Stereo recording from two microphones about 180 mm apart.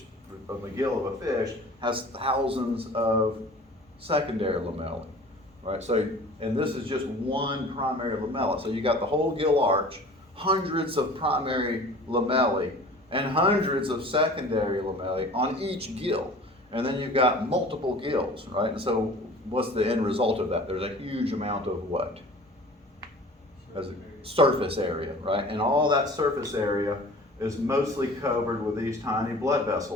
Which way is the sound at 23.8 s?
30° right (ahead or behind).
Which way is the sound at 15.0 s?
30° right (ahead or behind).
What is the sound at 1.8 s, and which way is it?
A man's voice, 30° right (ahead or behind).